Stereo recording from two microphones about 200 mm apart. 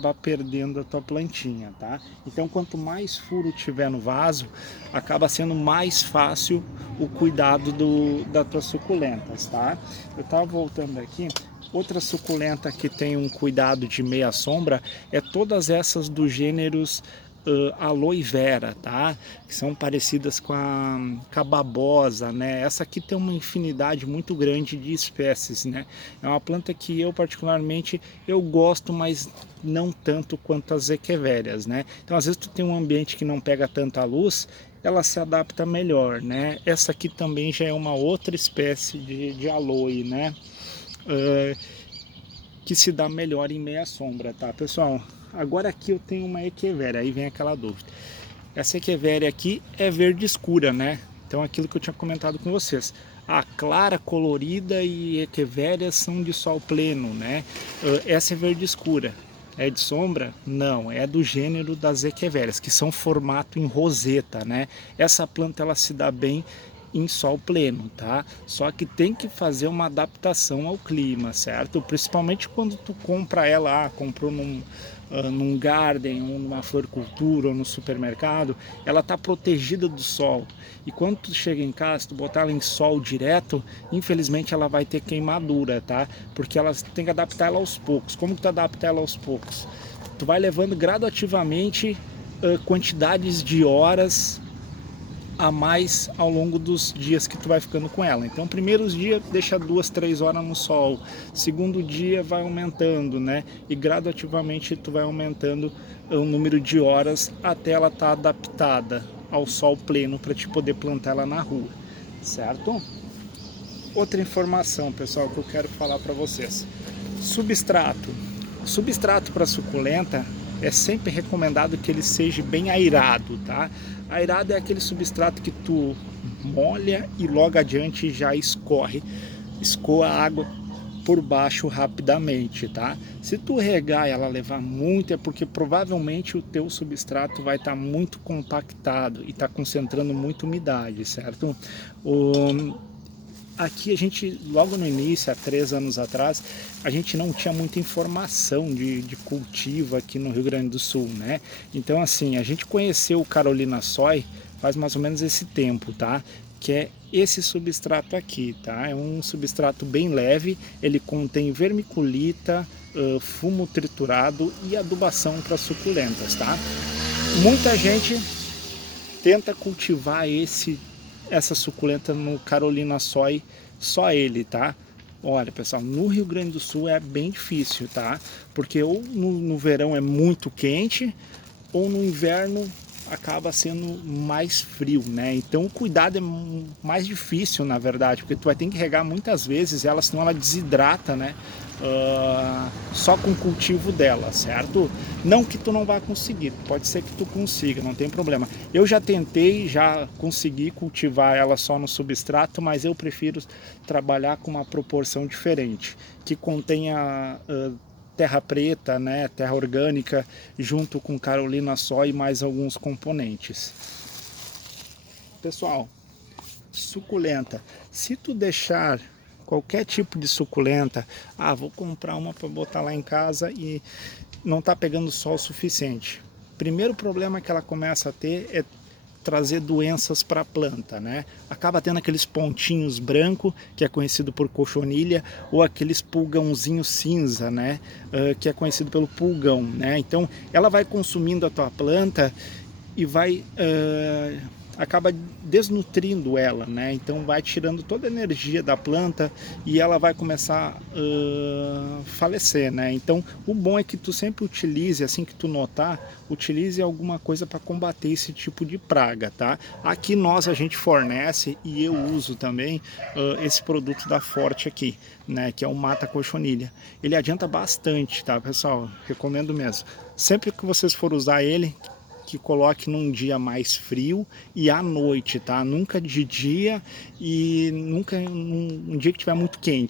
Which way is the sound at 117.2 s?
45° left (ahead or behind).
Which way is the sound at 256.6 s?
50° left (ahead or behind).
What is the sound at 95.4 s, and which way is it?
Speech, 55° left (ahead or behind).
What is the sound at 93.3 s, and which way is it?
Speech, 50° left (ahead or behind).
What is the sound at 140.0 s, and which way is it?
Speech, 50° left (ahead or behind).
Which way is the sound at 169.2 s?
45° left (ahead or behind).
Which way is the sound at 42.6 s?
50° left (ahead or behind).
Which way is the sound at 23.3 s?
50° left (ahead or behind).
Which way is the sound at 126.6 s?
50° left (ahead or behind).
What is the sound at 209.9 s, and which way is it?
Speech, 50° left (ahead or behind).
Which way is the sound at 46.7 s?
55° left (ahead or behind).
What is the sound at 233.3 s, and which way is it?
Speech, 45° left (ahead or behind).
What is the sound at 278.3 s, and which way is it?
Speech, 45° left (ahead or behind).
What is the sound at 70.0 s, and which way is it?
Speech, 55° left (ahead or behind).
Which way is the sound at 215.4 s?
50° left (ahead or behind).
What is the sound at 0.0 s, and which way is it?
Speech, 55° left (ahead or behind).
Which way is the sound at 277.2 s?
40° left (ahead or behind).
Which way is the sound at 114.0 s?
55° left (ahead or behind).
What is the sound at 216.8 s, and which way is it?
Speech, 50° left (ahead or behind).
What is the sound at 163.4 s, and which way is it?
Speech, 50° left (ahead or behind).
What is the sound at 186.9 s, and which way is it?
Speech, 50° left (ahead or behind).